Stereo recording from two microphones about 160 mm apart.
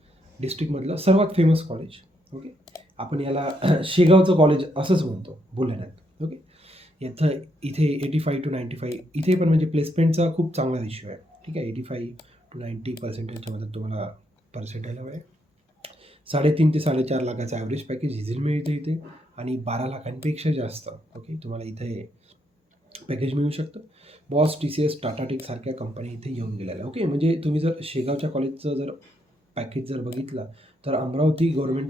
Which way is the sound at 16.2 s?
35° right (ahead or behind).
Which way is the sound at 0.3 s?
40° right (ahead or behind).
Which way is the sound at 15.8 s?
35° right (ahead or behind).